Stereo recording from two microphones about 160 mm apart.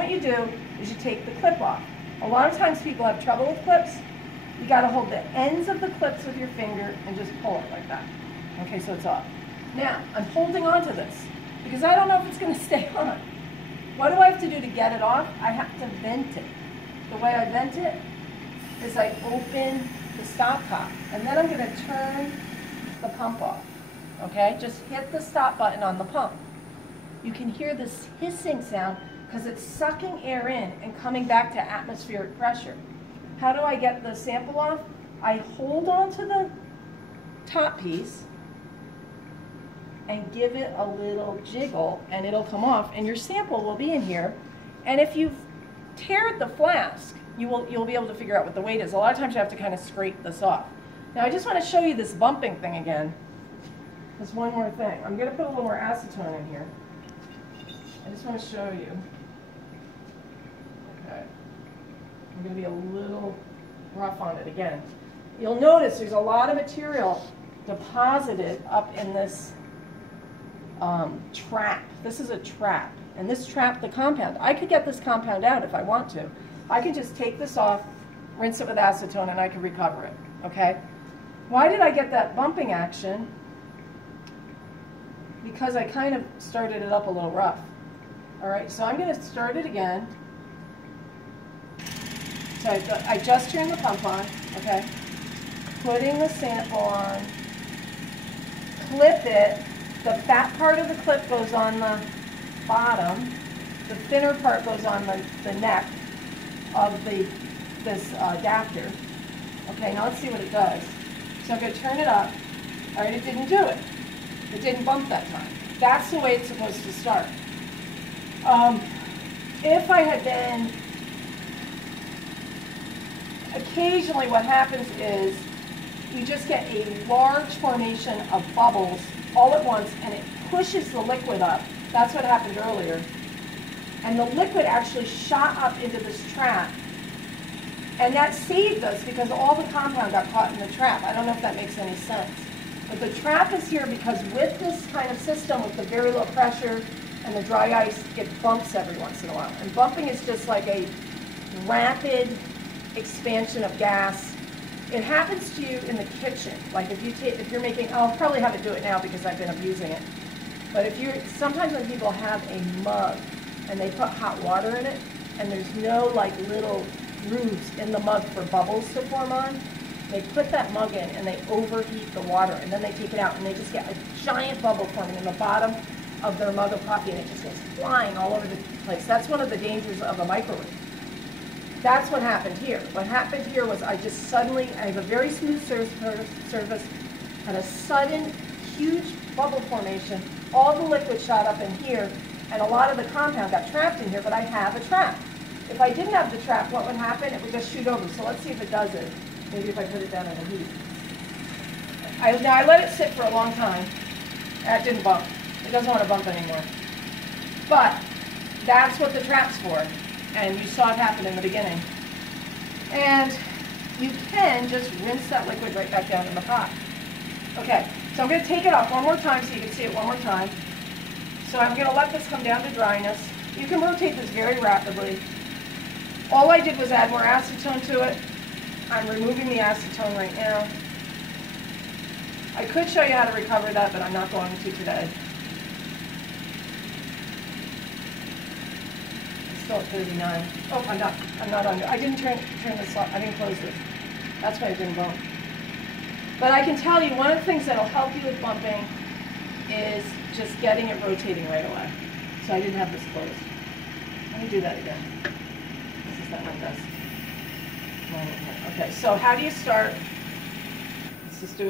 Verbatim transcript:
What you do is you take the clip off. A lot of times people have trouble with clips. You got to hold the ends of the clips with your finger and just pull it like that. Okay, so it's off. Now, I'm holding on to this because I don't know if it's going to stay on. What do I have to do to get it off? I have to vent it. The way I vent it is I open the stopcock, and then I'm going to turn the pump off. Okay, just hit the stop button on the pump. You can hear this hissing sound because it's sucking air in and coming back to atmospheric pressure. How do I get the sample off? I hold on to the top piece and give it a little jiggle and it'll come off and your sample will be in here. And if you tear the flask, you will, you'll be able to figure out what the weight is. A lot of times you have to kind of scrape this off. Now I just want to show you this bumping thing again. There's one more thing. I'm going to put a little more acetone in here. I just want to show you. Okay. I'm going to be a little rough on it again. You'll notice there's a lot of material deposited up in this um, trap. This is a trap. And this trapped the compound. I could get this compound out if I want to. I could just take this off, rinse it with acetone, and I can recover it. Okay? Why did I get that bumping action? Because I kind of started it up a little rough. All right, so I'm going to start it again. So I, I just turned the pump on, okay? Putting the sample on, clip it. The fat part of the clip goes on the bottom. The thinner part goes on the, the neck of the this uh, adapter. Okay, now let's see what it does. So I'm going to turn it up. All right, it didn't do it. It didn't bump that time. That's the way it's supposed to start. Um, if I had been, occasionally what happens is you just get a large formation of bubbles all at once and it pushes the liquid up. That's what happened earlier. And the liquid actually shot up into this trap. And that saved us because all the compound got caught in the trap. I don't know if that makes any sense. But the trap is here because with this kind of system with the very low pressure and the dry ice, it bumps every once in a while. And bumping is just like a rapid expansion of gas. It happens to you in the kitchen. Like if, you take, if you're making, I'll probably have it do it now because I've been abusing it. But if you're, sometimes when people have a mug and they put hot water in it and there's no like little grooves in the mug for bubbles to form on, they put that mug in and they overheat the water and then they take it out and they just get a giant bubble forming in the bottom of their mug of coffee and it just goes flying all over the place. That's one of the dangers of a microwave. That's what happened here. What happened here was I just suddenly, I have a very smooth surface, had a sudden huge bubble formation, all the liquid shot up in here and a lot of the compound got trapped in here, but I have a trap. If I didn't have the trap, what would happen? It would just shoot over. So let's see if it does it. Maybe if I put it down in the heat. I, now I let it sit for a long time. That didn't bump. It doesn't want to bump anymore. But that's what the trap's for. And you saw it happen in the beginning. And you can just rinse that liquid right back down in the pot. Okay, so I'm going to take it off one more time so you can see it one more time. So I'm going to let this come down to dryness. You can rotate this very rapidly. All I did was add more acetone to it. I'm removing the acetone right now. I could show you how to recover that, but I'm not going to today. It's still at thirty-nine. Oh, I'm not. I'm not on. I didn't turn turn this off. I didn't close this. That's why it didn't bump. But I can tell you one of the things that'll help you with bumping is just getting it rotating right away. So I didn't have this closed. Let me do that again. This is not like this. Okay, so how do you start? Let's just do it.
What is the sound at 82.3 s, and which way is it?
A woman's voice, 15° left (ahead or behind).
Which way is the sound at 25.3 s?
Centre (ahead or behind).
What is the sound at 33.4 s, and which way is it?
Speech, 20° left (ahead or behind).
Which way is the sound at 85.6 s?
20° left (ahead or behind).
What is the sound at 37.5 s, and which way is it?
Speech, 25° left (ahead or behind).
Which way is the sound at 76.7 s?
20° left (ahead or behind).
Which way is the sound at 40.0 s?
20° left (ahead or behind).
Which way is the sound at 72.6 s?
30° left (ahead or behind).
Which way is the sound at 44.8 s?
5° left (ahead or behind).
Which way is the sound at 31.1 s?
10° left (ahead or behind).